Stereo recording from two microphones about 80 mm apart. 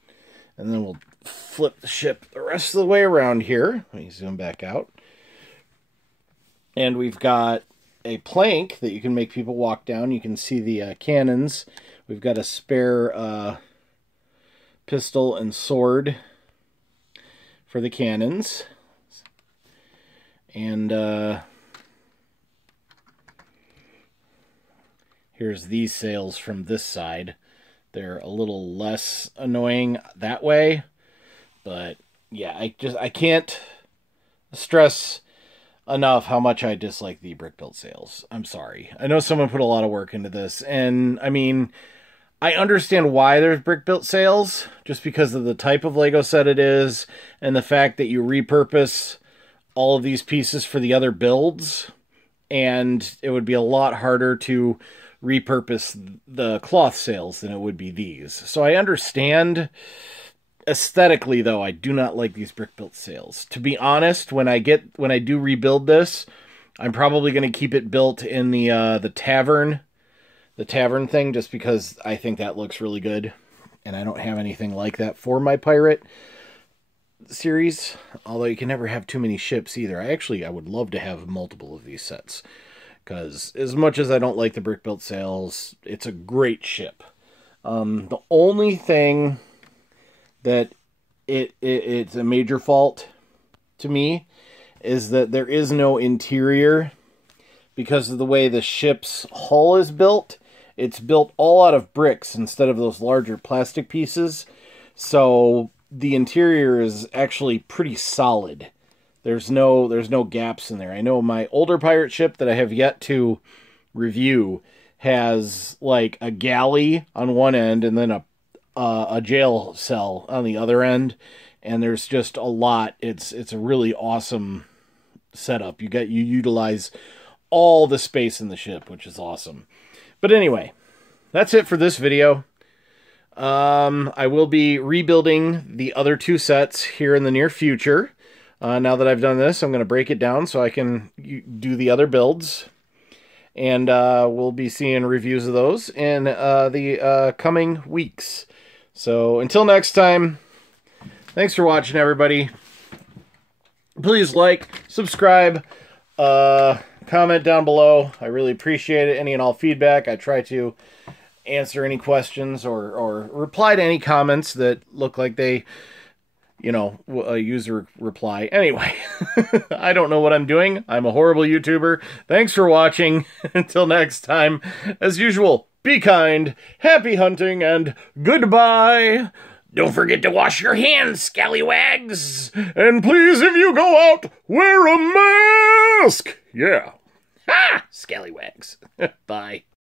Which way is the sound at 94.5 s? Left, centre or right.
Centre.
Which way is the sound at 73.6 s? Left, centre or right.
Left.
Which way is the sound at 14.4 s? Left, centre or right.
Centre.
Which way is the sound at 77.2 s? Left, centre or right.
Centre.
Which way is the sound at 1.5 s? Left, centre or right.
Right.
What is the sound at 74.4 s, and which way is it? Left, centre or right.
Speech, centre.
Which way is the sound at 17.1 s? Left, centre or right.
Centre.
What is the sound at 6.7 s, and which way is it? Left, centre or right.
Speech, centre.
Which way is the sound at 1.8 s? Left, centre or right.
Right.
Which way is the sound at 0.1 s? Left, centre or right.
Right.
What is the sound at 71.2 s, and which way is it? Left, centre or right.
Speech, centre.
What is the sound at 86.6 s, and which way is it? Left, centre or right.
Speech, centre.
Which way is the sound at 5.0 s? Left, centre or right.
Centre.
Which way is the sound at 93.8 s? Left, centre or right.
Centre.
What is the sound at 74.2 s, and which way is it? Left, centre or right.
Speech, left.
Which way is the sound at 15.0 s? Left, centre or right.
Centre.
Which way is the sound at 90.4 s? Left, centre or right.
Right.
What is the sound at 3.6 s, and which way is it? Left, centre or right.
Speech, centre.